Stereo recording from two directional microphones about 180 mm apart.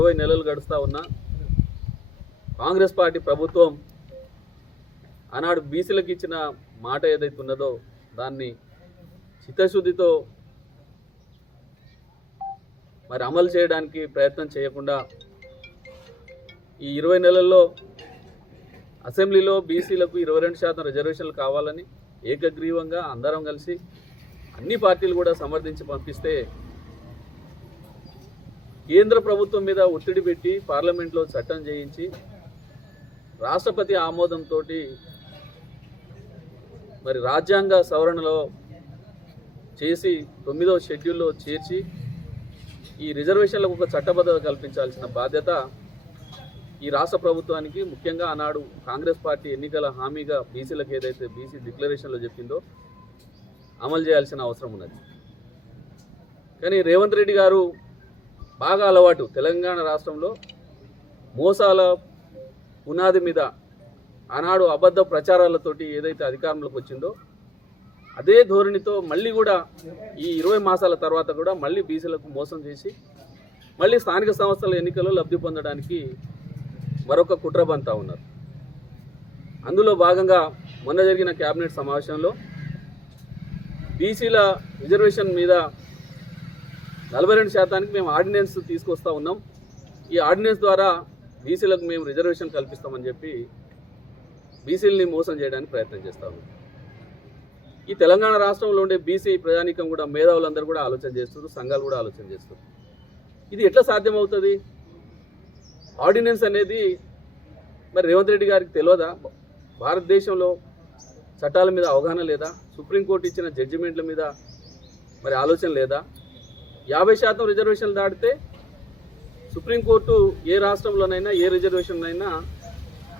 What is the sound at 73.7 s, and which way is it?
A man's voice, 15° left (ahead or behind).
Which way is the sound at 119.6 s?
10° left (ahead or behind).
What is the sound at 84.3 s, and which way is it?
Speech, 10° left (ahead or behind).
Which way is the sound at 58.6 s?
10° left (ahead or behind).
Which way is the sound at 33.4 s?
10° left (ahead or behind).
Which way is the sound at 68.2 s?
10° left (ahead or behind).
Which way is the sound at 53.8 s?
10° left (ahead or behind).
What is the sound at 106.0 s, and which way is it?
Speech, 15° left (ahead or behind).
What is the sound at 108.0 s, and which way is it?
Speech, 10° left (ahead or behind).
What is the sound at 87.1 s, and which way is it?
Speech, 10° left (ahead or behind).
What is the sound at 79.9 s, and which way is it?
A man's voice, 5° left (ahead or behind).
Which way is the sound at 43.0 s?
15° left (ahead or behind).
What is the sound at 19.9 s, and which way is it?
Speech, 10° left (ahead or behind).